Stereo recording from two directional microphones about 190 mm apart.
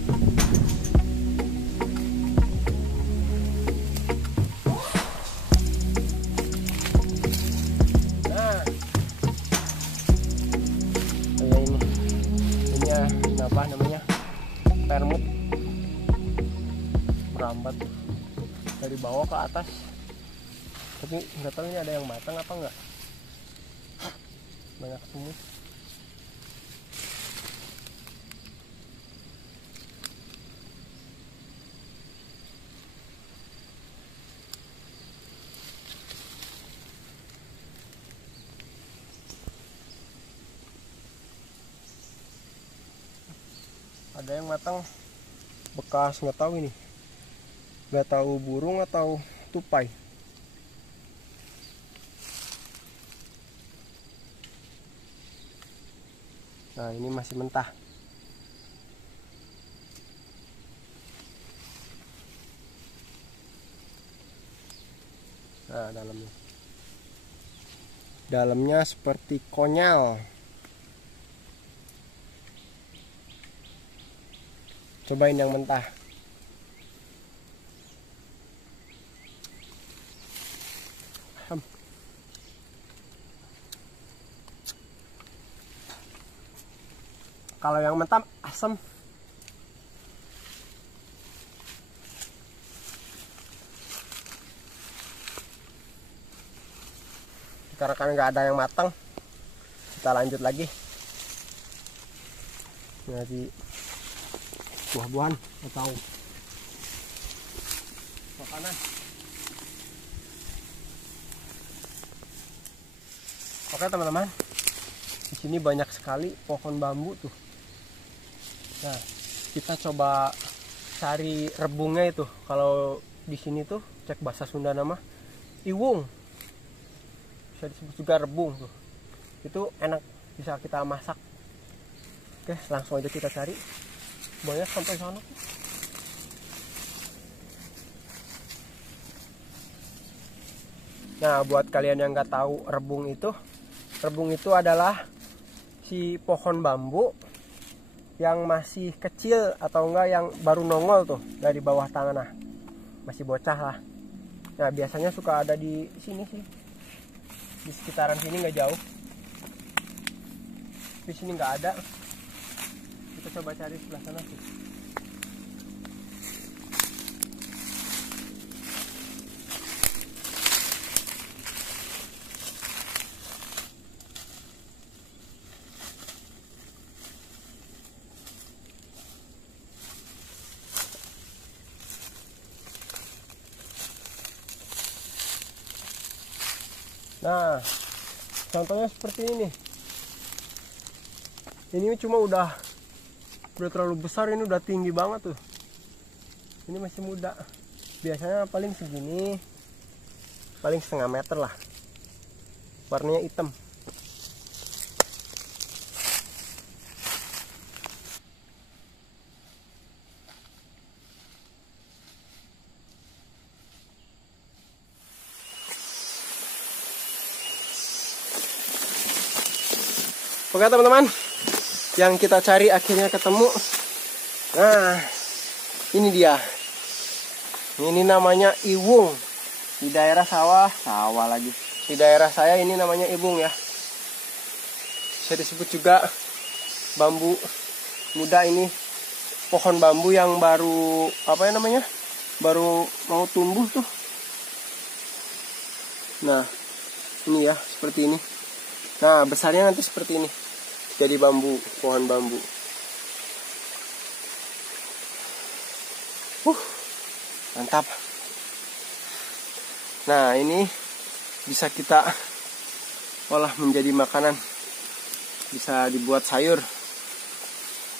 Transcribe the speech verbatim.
Apa namanya, permut merambat dari bawah ke atas, tapi nggak tahu ini ada yang matang apa enggak. Banyak semut. Ada yang matang bekas, nggak tahu ini, nggak tahu burung atau tupai. Nah ini masih mentah. Nah dalamnya, dalamnya seperti konyal. Cobain yang mentah. Hmm. Kalau yang mentah asam. Karena kan nggak ada yang matang, kita lanjut lagi. Jadi buah-buahan atau makanan. Oke teman-teman, di sini banyak sekali pohon bambu tuh. Nah, kita coba cari rebungnya itu. Kalau di sini tuh cek bahasa Sunda nama iwung, bisa disebut juga rebung tuh. Itu enak, bisa kita masak. Oke, langsung aja kita cari. Banyak sampai sana. Nah, buat kalian yang nggak tahu rebung itu, rebung itu adalah si pohon bambu yang masih kecil atau enggak yang baru nongol tuh dari bawah tanah, masih bocah lah. Nah, biasanya suka ada di sini sih, di sekitaran sini nggak jauh. Di sini nggak ada. Kita coba cari sebelah sana sih. Nah, contohnya seperti ini. Ini cuma udah udah terlalu besar, ini udah tinggi banget tuh. Ini masih muda. Biasanya paling segini, paling setengah meter lah. Warnanya hitam. Oke teman-teman, yang kita cari akhirnya ketemu. Nah, ini dia. Ini namanya iwung. Di daerah sawah, sawah lagi. Di daerah saya ini namanya iwung ya. Bisa disebut juga bambu muda. Ini pohon bambu yang baru apa ya namanya? Baru mau tumbuh tuh. Nah, ini ya seperti ini. Nah, besarnya nanti seperti ini. Jadi bambu, pohon bambu. Uh, mantap. Nah, ini bisa kita olah menjadi makanan. Bisa dibuat sayur.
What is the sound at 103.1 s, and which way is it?
Speech, 5° right (ahead or behind).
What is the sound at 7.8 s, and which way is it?
Music, centre (ahead or behind).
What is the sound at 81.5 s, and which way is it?
Speech, 5° left (ahead or behind).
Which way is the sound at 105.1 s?
30° left (ahead or behind).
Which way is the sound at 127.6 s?
5° right (ahead or behind).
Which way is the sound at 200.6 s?
5° right (ahead or behind).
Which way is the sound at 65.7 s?
10° left (ahead or behind).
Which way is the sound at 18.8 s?
20° left (ahead or behind).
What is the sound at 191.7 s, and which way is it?
Speech, centre (ahead or behind).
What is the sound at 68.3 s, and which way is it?
Speech, 55° left (ahead or behind).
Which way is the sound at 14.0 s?
Centre (ahead or behind).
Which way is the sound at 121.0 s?
5° right (ahead or behind).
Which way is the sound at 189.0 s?
Centre (ahead or behind).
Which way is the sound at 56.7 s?
10° left (ahead or behind).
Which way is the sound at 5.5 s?
15° right (ahead or behind).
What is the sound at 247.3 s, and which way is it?
Speech, 20° left (ahead or behind).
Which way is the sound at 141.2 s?
5° left (ahead or behind).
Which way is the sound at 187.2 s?
25° left (ahead or behind).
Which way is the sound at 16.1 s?
Centre (ahead or behind).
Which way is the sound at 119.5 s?
30° right (ahead or behind).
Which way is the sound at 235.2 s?
5° left (ahead or behind).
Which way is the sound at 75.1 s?
60° left (ahead or behind).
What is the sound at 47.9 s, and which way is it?
Speech, 45° left (ahead or behind).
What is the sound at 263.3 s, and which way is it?
Speech, 10° left (ahead or behind).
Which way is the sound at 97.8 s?
Centre (ahead or behind).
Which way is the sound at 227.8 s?
5° left (ahead or behind).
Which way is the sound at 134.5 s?
Centre (ahead or behind).